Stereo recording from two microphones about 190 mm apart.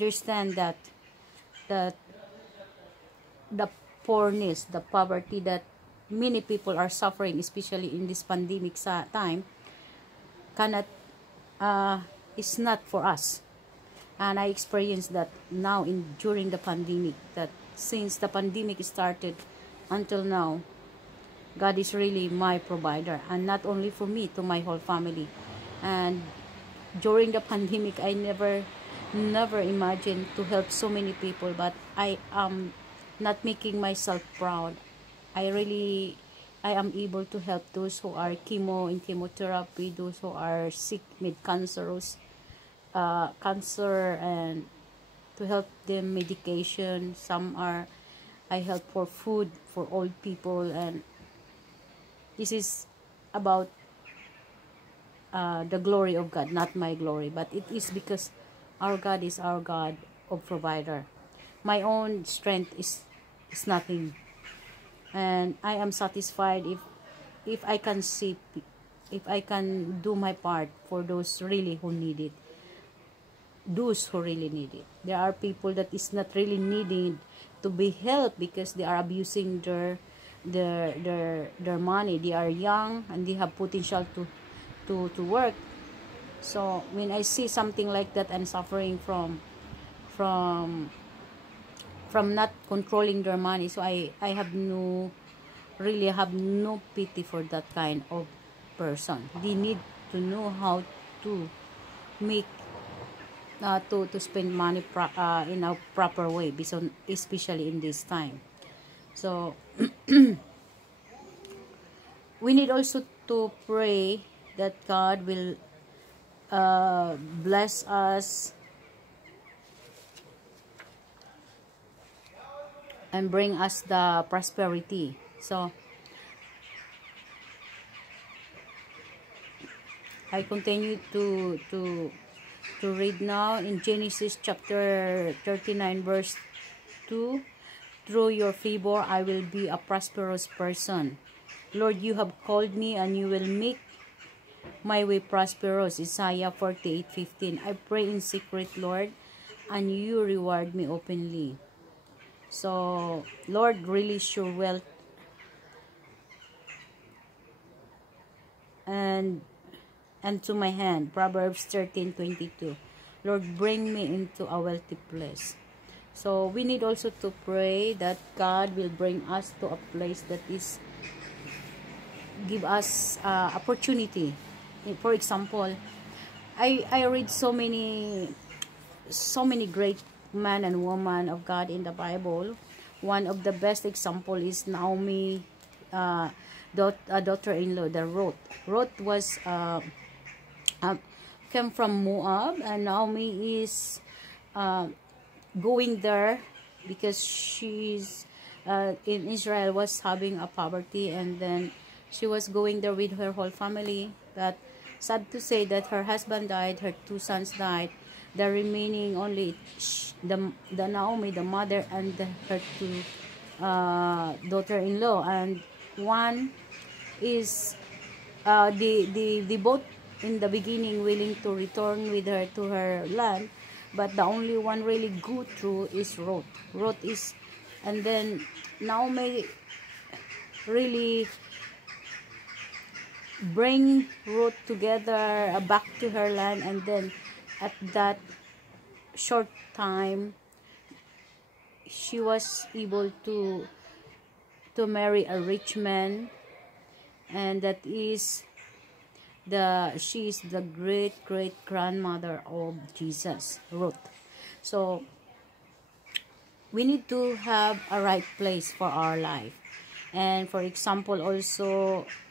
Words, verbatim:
understand that that the poorness, the poverty that many people are suffering, especially in this pandemic time, cannot uh, is not for us. And I experienced that now in during the pandemic, that since the pandemic started until now, God is really my provider, and not only for me, to my whole family. And during the pandemic, I never never imagined to help so many people, but I am not making myself proud. I really, I am able to help those who are chemo and chemotherapy, those who are sick with cancerous, uh, cancer, and to help them medication. Some are, I help for food for old people, and this is about uh, the glory of God, not my glory, but it is because our God is our God of provider. My own strength is is nothing. And I am satisfied if if I can see, if I can do my part for those really who need it, those who really need it. There are people that is not really needing to be helped because they are abusing their their their their money. They are young and they have potential to to to work. So when I see something like that and suffering from from from not controlling their money, so I I have no really have no pity for that kind of person. They need to know how to make uh, to to spend money pro uh, in a proper way, especially in this time. So we need also to pray that God will uh, bless us and bring us the prosperity. So I continue to to to read now in Genesis chapter thirty-nine verse two. Through your favor I will be a prosperous person. Lord, you have called me and you will make my way prosperous. Isaiah forty-eight fifteen. I pray in secret, Lord, and you reward me openly. So, Lord, release your wealth and and to my hand. Proverbs thirteen twenty-two. Lord, bring me into a wealthy place. So, we need also to pray that God will bring us to a place that is, give us uh, opportunity. For example, I, I read so many, so many great man and woman of God in the Bible. One of the best example is Naomi, uh, dot, uh, daughter-in-law, the Ruth. Ruth was uh, uh, came from Moab, and Naomi is uh, going there because she's uh, in Israel was having a poverty, and then she was going there with her whole family. But sad to say that her husband died, her two sons died. The remaining only the the Naomi, the mother, and the, her two uh, daughter-in-law, and one is uh, the the the both in the beginning willing to return with her to her land, but the only one really go through is Ruth. Ruth is, and then Naomi really bring Ruth together uh, back to her land, and then at that short time she was able to to marry a rich man, and that is the she is the great great grandmother of Jesus, Ruth. So we need to have a right place for our life. And for example, also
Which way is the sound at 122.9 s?
10° right (ahead or behind).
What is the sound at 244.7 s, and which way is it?
Speech, 15° right (ahead or behind).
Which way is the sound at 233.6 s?
15° right (ahead or behind).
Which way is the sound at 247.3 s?
15° right (ahead or behind).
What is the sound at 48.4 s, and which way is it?
Speech, 15° right (ahead or behind).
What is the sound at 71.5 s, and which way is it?
Speech, 15° right (ahead or behind).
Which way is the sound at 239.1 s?
15° right (ahead or behind).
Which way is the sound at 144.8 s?
15° right (ahead or behind).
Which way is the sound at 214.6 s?
15° right (ahead or behind).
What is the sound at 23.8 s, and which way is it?
Speech, 15° right (ahead or behind).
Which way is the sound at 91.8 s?
15° right (ahead or behind).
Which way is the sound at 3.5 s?
15° right (ahead or behind).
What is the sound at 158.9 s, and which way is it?
A woman's voice, 15° right (ahead or behind).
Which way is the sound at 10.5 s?
15° right (ahead or behind).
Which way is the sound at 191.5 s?
15° right (ahead or behind).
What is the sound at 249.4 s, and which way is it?
Speech, 15° right (ahead or behind).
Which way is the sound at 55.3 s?
15° right (ahead or behind).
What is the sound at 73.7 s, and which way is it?
Speech, 15° right (ahead or behind).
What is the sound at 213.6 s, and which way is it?
Speech, 15° right (ahead or behind).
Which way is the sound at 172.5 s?
15° right (ahead or behind).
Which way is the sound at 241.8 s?
10° right (ahead or behind).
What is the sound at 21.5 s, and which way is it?
A woman's voice, 15° right (ahead or behind).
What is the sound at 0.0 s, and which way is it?
A woman's voice, 15° right (ahead or behind).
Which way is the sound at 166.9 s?
15° right (ahead or behind).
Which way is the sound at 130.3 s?
10° right (ahead or behind).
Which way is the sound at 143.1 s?
15° right (ahead or behind).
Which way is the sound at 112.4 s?
15° right (ahead or behind).